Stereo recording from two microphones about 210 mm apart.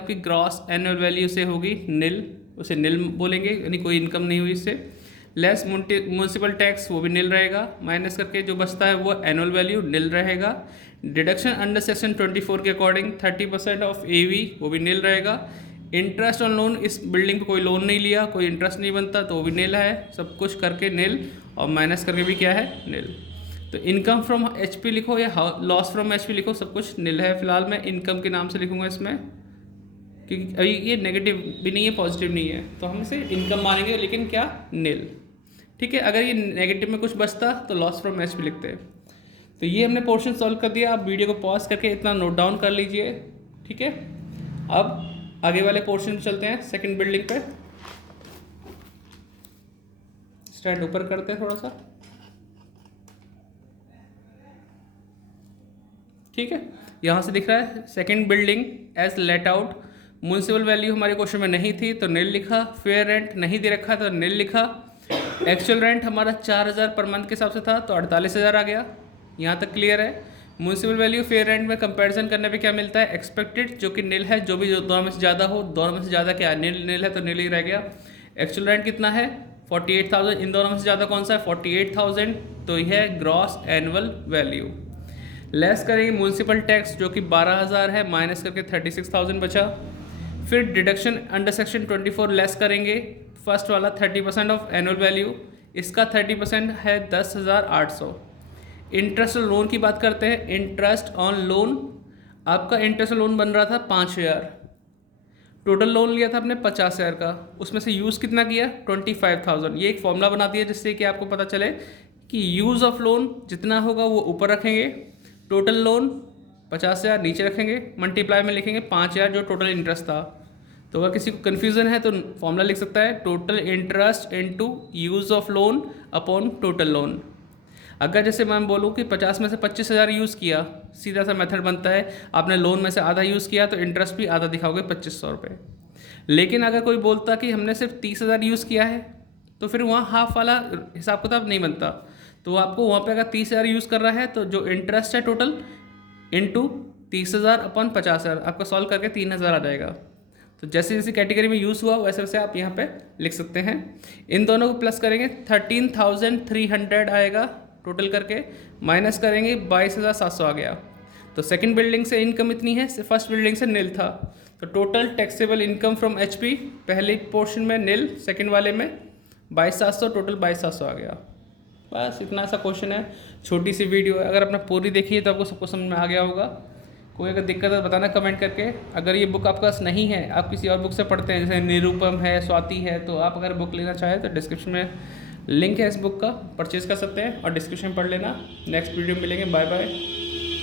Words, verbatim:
आपकी gross annual value से होगी नील, उसे नील बोलेंगे, यानी कोई इनकम नहीं हुई इससे। लेस म्यूनसिपल टैक्स, वो भी नील रहेगा, माइनस करके जो बचता है वो एनुअल वैल्यू नील रहेगा। Deduction under section twenty four के according thirty percent of A V, वो भी नील रहेगा। इंटरेस्ट ऑन लोन, इस बिल्डिंग पे कोई लोन नहीं लिया, कोई इंटरेस्ट नहीं बनता तो वो भी नील है, सब कुछ करके नील और माइनस करके भी क्या है नील। तो इनकम फ्रॉम एचपी लिखो या लॉस फ्रॉम एचपी लिखो, सब कुछ नील है। फिलहाल मैं इनकम के नाम से लिखूंगा इसमें, क्योंकि अभी ये नेगेटिव भी नहीं है पॉजिटिव नहीं है, तो हम इसे इनकम मानेंगे, लेकिन क्या नील। ठीक है, अगर ये नेगेटिव में कुछ बचता तो लॉस फ्रॉम एचपी लिखते हैं। तो ये हमने पोर्शन सॉल्व कर दिया। आप वीडियो को पॉज करके इतना नोट डाउन कर लीजिए। ठीक है, अब आगे वाले पोर्शन पे चलते हैं, सेकंड बिल्डिंग पे। स्टैंड ऊपर करते हैं थोड़ा सा। ठीक है, यहाँ से दिख रहा है second building as let out. Municipal value हमारे क्वेश्चन में नहीं थी तो नील लिखा। फेयर रेंट नहीं दे रखा तो नील लिखा। एक्चुअल रेंट हमारा चार हज़ार पर मंथ के हिसाब से था तो अड़तालीस हज़ार आ गया। यहाँ तक क्लियर है। म्यूनसिपल वैल्यू फेयर रेंट में कंपैरिजन करने पे क्या मिलता है, एक्सपेक्टेड, जो कि नील है। जो भी दोनों में से ज़्यादा हो, दोनों में से ज़्यादा क्या नील नील है तो नील ही रह गया। एक्चुअल रेंट कितना है, फोर्टी एट थाउजेंड। इन दोनों में से ज़्यादा कौन सा है, फोर्टी एट थाउजेंड, तो यह है ग्रॉस एनुअल वैल्यू। लेस करेंगे म्यूनसिपल टैक्स जो कि बारह हज़ार है, माइनस करके थर्टी सिक्स थाउजेंड बचा। फिर deduction under section twenty four less करेंगे। फर्स्ट वाला thirty percent of annual value, इसका थर्टी परसेंट है दस हज़ार आठ सौ। इंटरेस्ट ऑन लोन की बात करते हैं। इंटरेस्ट ऑन लोन, आपका इंटरेस्ट ऑन लोन बन रहा था पाँच हज़ार, टोटल लोन लिया था आपने पचास हज़ार का, उसमें से यूज़ कितना किया, ट्वेंटी फाइव थाउजेंड। ये एक फॉर्मूला बना दिया जिससे कि आपको पता चले कि यूज़ ऑफ लोन जितना होगा वो ऊपर रखेंगे, टोटल लोन पचास हज़ार नीचे रखेंगे, मल्टीप्लाई में लिखेंगे पाँच हज़ार जो टोटल इंटरेस्ट था। तो अगर किसी को कन्फ्यूज़न है तो फॉर्मूला लिख सकता है, total interest into use of loan upon total loan. अगर जैसे मैं बोलूँ कि पचास में से पच्चीस हज़ार यूज़ किया, सीधा सा मेथड बनता है, आपने लोन में से आधा यूज़ किया तो इंटरेस्ट भी आधा दिखाओगे पच्चीस सौ रुपये। लेकिन अगर कोई बोलता कि हमने सिर्फ तीस हज़ार यूज़ किया है तो फिर वहाँ हाफ वाला हिसाब किताब नहीं बनता। तो आपको वहाँ पे अगर तीस हज़ार यूज़ कर रहा है तो जो इंटरेस्ट है टोटल इंटू तीस हज़ार अपन पचास हज़ार, आपका सॉल्व करके तीन हज़ार आ जाएगा। तो जैसे जैसे कैटेगरी में यूज़ हुआ वैसे वैसे आप यहाँ पे लिख सकते हैं। इन दोनों को प्लस करेंगे थर्टीन थाउजेंड थ्री हंड्रेड आएगा टोटल करके, माइनस करेंगे बाईस हज़ार सात सौ आ गया। तो सेकंड बिल्डिंग से इनकम इतनी है, फर्स्ट बिल्डिंग से नील था। तो total taxable income from HP पहले पोर्शन में नील, सेकंड वाले में बाईस सात सौ, टोटल बाईस सात सौ आ गया। बस इतना सा क्वेश्चन है, छोटी सी वीडियो है। अगर आपने पूरी देखी है तो आपको सबको समझ में आ गया होगा। कोई अगर दिक्कत है बताना कमेंट करके। अगर ये बुक आपके पास नहीं है, आप किसी और बुक से पढ़ते हैं जैसे निरूपम है, स्वाति है, तो आप अगर बुक लेना चाहें तो डिस्क्रिप्शन में लिंक है इस बुक का, परचेज़ कर सकते हैं और डिस्क्रिप्शन में पढ़ लेना। नेक्स्ट वीडियो में मिलेंगे, बाय बाय।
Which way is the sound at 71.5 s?
45° left (ahead or behind).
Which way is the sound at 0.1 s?
50° left (ahead or behind).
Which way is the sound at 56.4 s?
35° left (ahead or behind).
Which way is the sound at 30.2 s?
50° left (ahead or behind).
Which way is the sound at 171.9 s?
30° left (ahead or behind).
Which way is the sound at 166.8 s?
40° left (ahead or behind).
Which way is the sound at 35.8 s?
45° left (ahead or behind).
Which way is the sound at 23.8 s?
45° left (ahead or behind).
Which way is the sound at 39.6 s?
30° left (ahead or behind).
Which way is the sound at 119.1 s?
55° left (ahead or behind).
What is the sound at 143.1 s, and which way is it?
Speech, 55° left (ahead or behind).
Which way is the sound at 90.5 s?
55° left (ahead or behind).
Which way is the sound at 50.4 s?
25° left (ahead or behind).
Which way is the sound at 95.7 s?
55° left (ahead or behind).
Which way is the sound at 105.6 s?
55° left (ahead or behind).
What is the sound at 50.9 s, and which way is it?
Speech, 25° left (ahead or behind).